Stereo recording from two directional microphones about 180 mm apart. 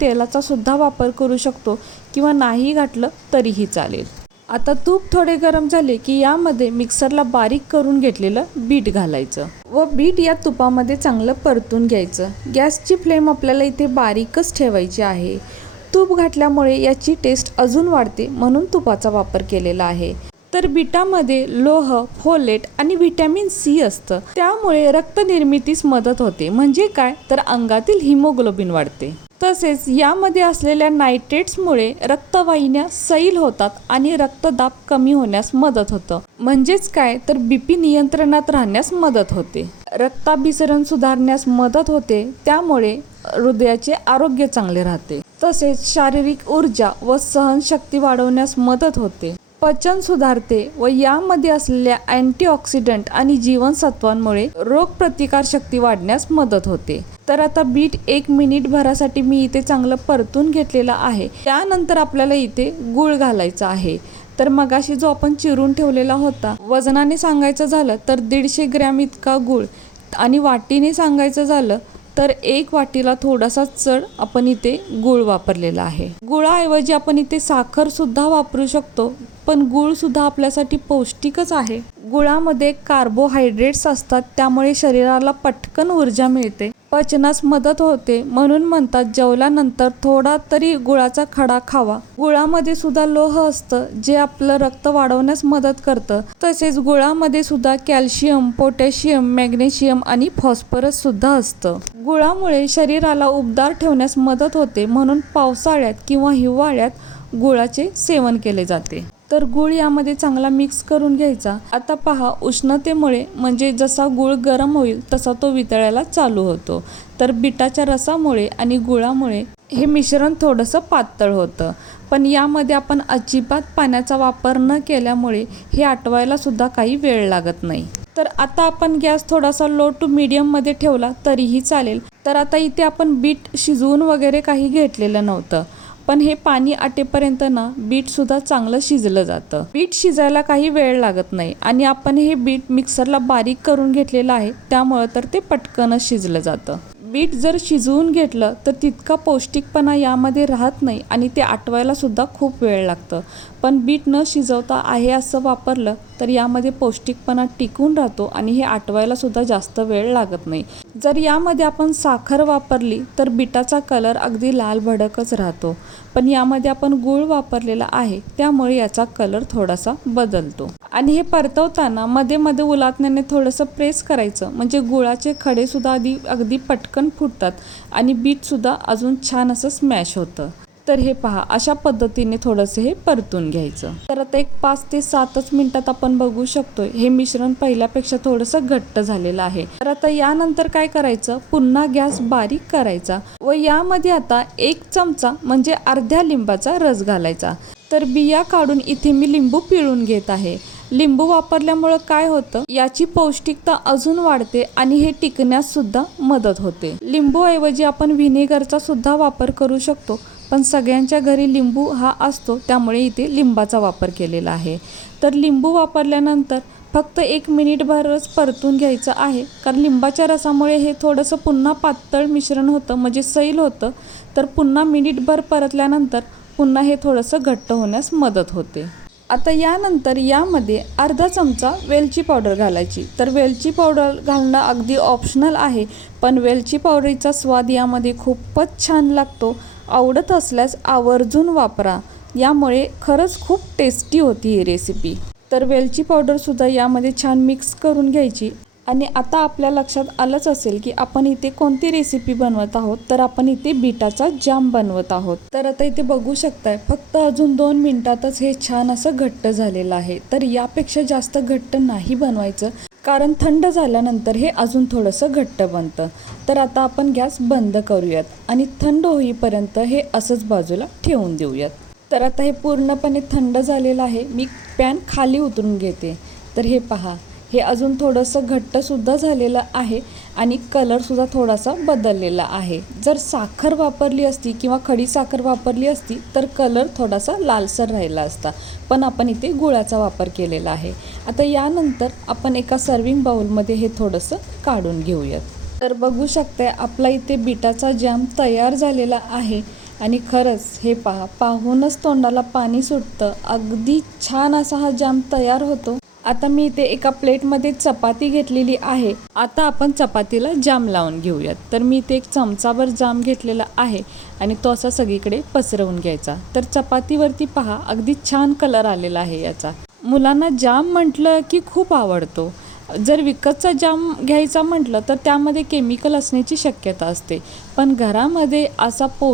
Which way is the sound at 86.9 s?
45° right (ahead or behind).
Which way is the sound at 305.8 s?
35° right (ahead or behind).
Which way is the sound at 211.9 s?
45° right (ahead or behind).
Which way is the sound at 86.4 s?
20° right (ahead or behind).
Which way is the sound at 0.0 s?
40° right (ahead or behind).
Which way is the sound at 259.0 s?
40° right (ahead or behind).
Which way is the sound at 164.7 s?
40° right (ahead or behind).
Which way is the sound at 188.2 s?
40° right (ahead or behind).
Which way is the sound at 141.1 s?
45° right (ahead or behind).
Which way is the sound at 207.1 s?
45° right (ahead or behind).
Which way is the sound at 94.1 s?
45° right (ahead or behind).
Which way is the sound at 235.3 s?
45° right (ahead or behind).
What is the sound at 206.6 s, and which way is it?
A woman's voice, 30° right (ahead or behind).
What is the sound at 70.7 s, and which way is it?
A woman's voice, 45° right (ahead or behind).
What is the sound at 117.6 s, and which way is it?
A woman's voice, 40° right (ahead or behind).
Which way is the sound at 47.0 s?
45° right (ahead or behind).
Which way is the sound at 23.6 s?
50° right (ahead or behind).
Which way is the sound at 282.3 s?
35° right (ahead or behind).